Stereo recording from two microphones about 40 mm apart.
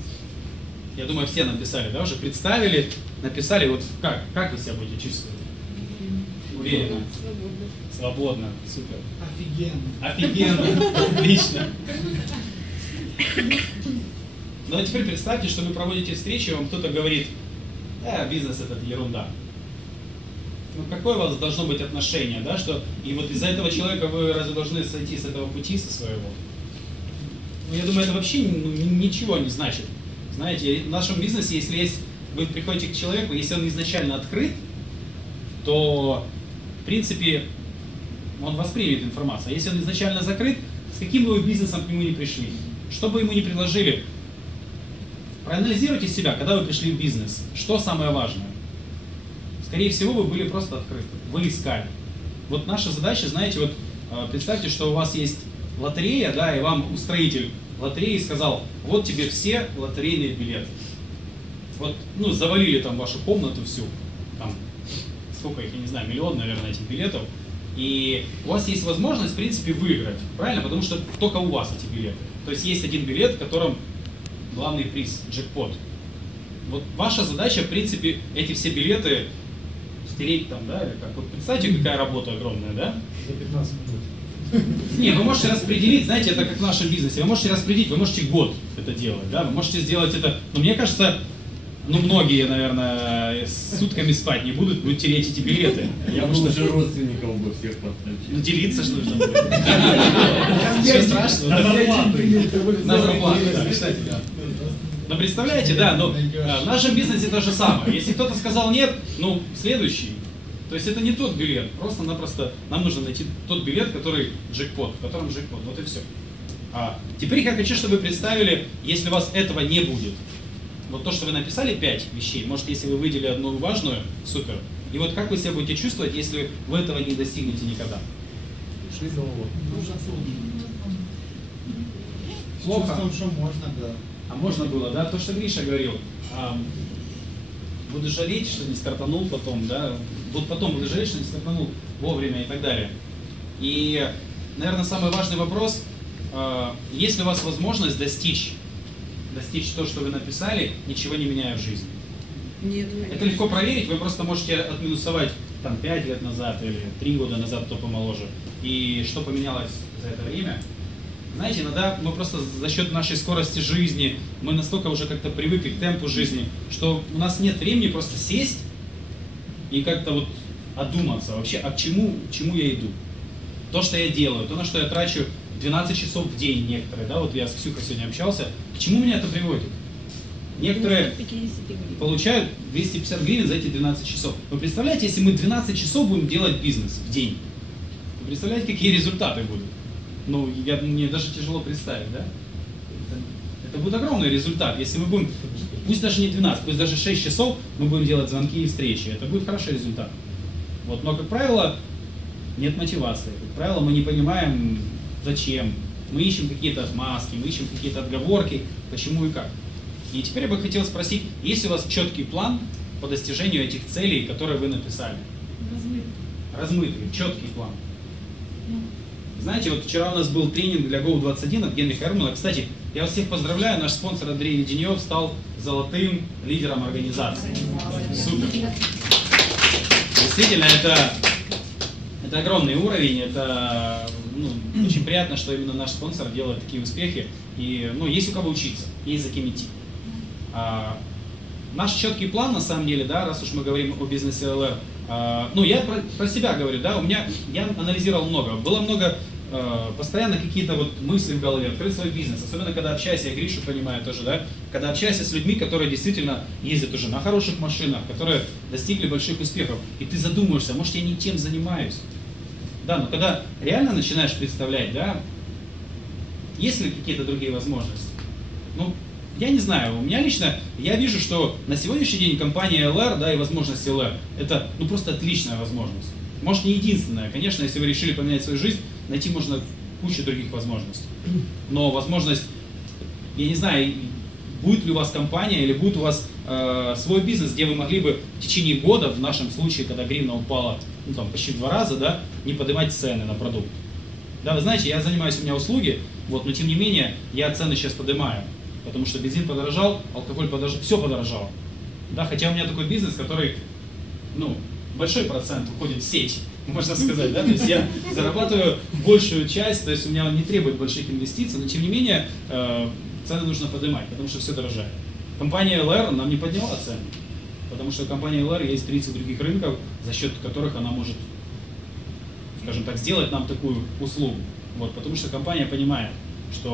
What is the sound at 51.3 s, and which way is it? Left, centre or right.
A man's voice, left.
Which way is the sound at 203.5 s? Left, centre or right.
Centre.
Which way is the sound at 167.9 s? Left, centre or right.
Left.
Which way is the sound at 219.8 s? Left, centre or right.
Left.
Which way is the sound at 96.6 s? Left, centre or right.
Right.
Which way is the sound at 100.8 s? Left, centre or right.
Centre.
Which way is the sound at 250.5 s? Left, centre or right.
Left.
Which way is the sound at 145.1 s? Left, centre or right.
Centre.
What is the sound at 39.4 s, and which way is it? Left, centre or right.
A man's voice, left.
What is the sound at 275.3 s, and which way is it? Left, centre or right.
A man's voice, left.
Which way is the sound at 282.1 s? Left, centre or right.
Left.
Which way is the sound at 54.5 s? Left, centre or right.
Centre.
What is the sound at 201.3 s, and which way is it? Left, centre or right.
A man's voice, left.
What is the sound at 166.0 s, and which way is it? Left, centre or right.
Speech, left.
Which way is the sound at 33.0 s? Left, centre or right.
Centre.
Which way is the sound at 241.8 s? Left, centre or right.
Centre.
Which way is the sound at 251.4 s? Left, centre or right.
Centre.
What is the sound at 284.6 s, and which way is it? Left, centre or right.
A man's voice, centre.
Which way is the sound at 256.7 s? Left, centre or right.
Left.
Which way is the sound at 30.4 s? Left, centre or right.
Centre.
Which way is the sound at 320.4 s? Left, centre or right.
Centre.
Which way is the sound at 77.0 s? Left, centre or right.
Left.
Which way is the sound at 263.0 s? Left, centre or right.
Left.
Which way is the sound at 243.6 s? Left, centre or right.
Centre.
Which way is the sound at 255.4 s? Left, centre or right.
Centre.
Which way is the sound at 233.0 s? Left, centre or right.
Centre.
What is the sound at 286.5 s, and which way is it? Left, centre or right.
A man's voice, centre.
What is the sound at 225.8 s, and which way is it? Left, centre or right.
A man's voice, centre.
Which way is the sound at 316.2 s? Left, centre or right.
Centre.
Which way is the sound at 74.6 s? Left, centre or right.
Centre.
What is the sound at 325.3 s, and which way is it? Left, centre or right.
A man's voice, left.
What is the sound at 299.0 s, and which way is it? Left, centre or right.
A man's voice, left.